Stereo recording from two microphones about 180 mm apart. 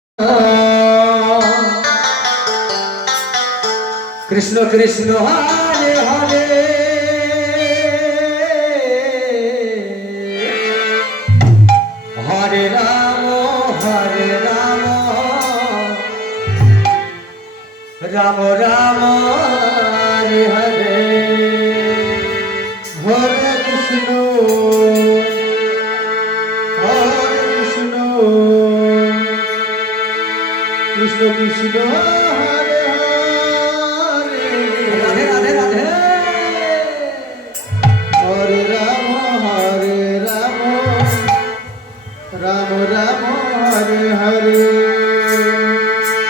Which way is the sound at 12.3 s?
60° right (ahead or behind).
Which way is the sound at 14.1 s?
60° right (ahead or behind).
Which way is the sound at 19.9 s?
60° right (ahead or behind).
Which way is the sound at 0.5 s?
65° right (ahead or behind).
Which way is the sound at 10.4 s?
55° right (ahead or behind).